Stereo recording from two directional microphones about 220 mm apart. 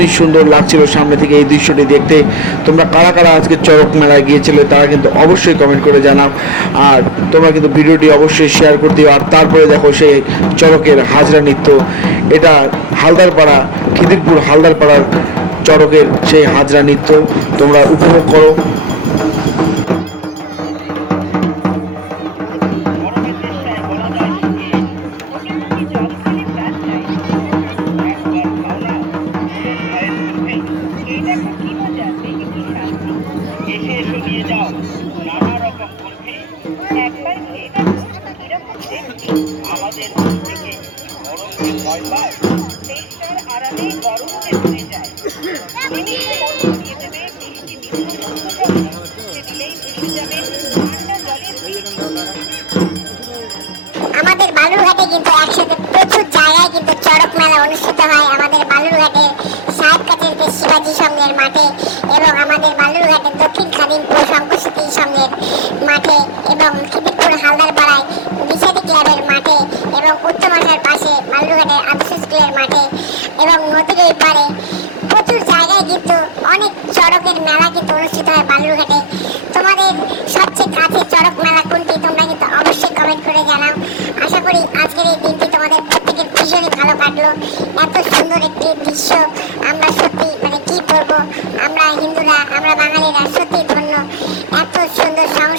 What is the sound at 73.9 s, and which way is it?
A child's voice, 45° right (ahead or behind).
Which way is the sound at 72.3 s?
45° right (ahead or behind).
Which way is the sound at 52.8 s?
30° left (ahead or behind).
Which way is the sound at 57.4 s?
45° right (ahead or behind).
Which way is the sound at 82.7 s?
45° right (ahead or behind).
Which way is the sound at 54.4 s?
50° right (ahead or behind).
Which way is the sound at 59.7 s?
50° right (ahead or behind).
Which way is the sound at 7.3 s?
40° right (ahead or behind).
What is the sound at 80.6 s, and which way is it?
Music, 45° right (ahead or behind).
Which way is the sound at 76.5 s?
45° right (ahead or behind).